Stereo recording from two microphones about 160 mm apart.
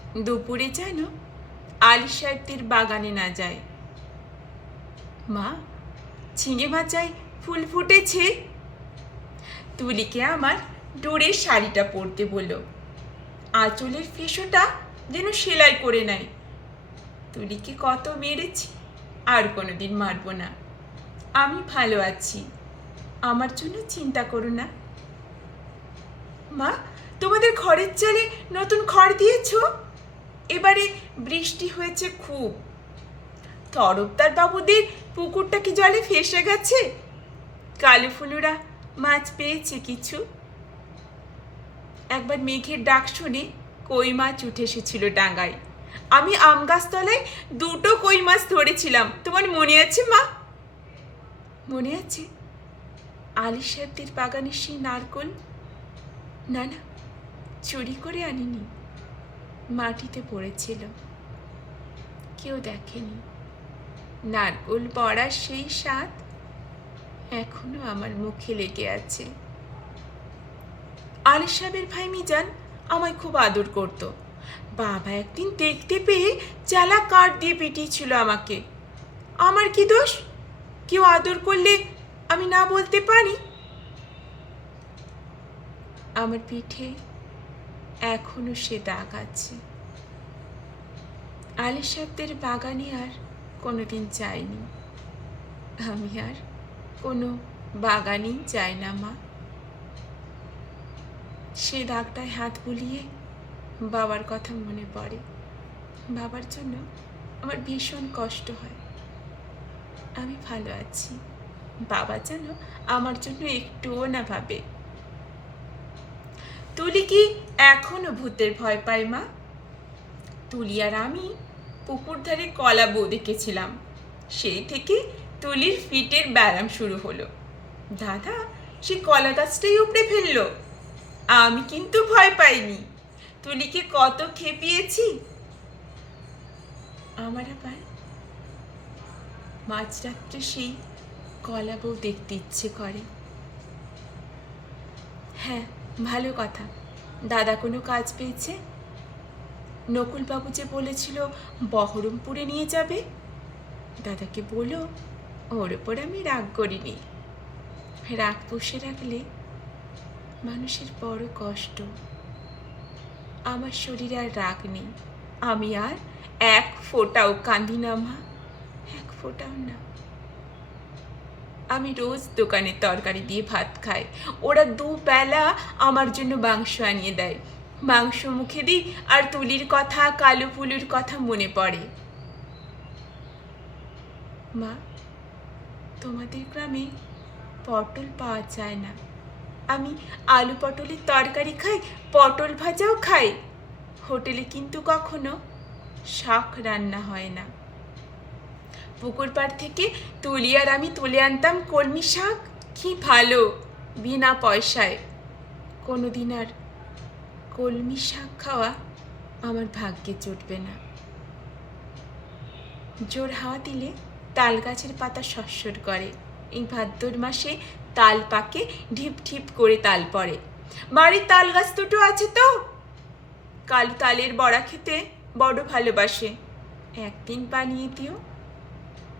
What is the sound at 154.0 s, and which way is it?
Speech, centre (ahead or behind).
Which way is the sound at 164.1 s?
Centre (ahead or behind).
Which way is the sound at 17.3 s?
Centre (ahead or behind).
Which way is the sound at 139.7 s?
Centre (ahead or behind).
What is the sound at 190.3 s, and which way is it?
A woman's voice, centre (ahead or behind).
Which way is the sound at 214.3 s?
Centre (ahead or behind).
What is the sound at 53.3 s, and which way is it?
A woman's voice, centre (ahead or behind).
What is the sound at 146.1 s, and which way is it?
Speech, centre (ahead or behind).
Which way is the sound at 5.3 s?
Centre (ahead or behind).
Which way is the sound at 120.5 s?
Centre (ahead or behind).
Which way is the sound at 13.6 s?
Centre (ahead or behind).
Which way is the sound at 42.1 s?
Centre (ahead or behind).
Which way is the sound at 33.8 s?
Centre (ahead or behind).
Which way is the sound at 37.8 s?
Centre (ahead or behind).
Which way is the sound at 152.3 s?
Centre (ahead or behind).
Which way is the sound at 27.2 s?
Centre (ahead or behind).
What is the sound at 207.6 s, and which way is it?
A woman's voice, centre (ahead or behind).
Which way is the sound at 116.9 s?
5° right (ahead or behind).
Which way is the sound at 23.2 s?
Centre (ahead or behind).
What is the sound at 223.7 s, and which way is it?
A woman's voice, centre (ahead or behind).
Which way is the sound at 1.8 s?
Centre (ahead or behind).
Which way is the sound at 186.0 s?
5° left (ahead or behind).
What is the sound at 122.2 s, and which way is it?
A woman's voice, centre (ahead or behind).